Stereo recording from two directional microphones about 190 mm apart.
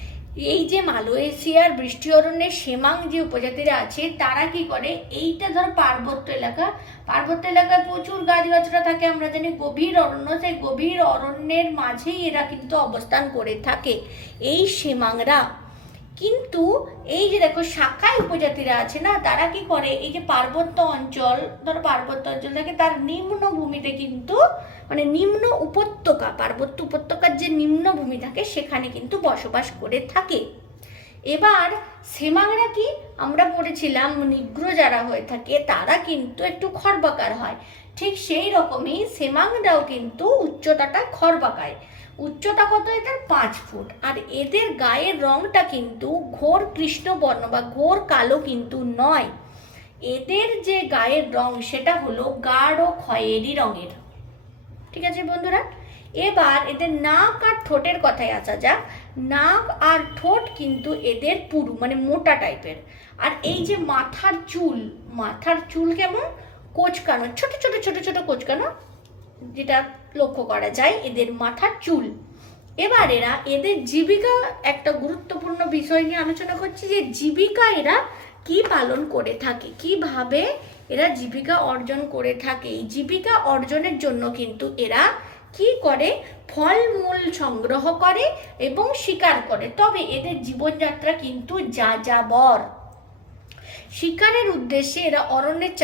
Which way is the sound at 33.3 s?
50° left (ahead or behind).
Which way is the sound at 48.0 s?
50° left (ahead or behind).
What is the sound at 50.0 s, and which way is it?
A woman's voice, 50° left (ahead or behind).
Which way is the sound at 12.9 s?
45° left (ahead or behind).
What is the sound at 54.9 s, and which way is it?
A woman's voice, 50° left (ahead or behind).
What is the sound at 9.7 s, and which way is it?
A woman's voice, 45° left (ahead or behind).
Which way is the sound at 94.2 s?
50° left (ahead or behind).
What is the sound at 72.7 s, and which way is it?
A woman's voice, 50° left (ahead or behind).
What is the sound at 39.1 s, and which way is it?
Speech, 50° left (ahead or behind).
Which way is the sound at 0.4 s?
50° left (ahead or behind).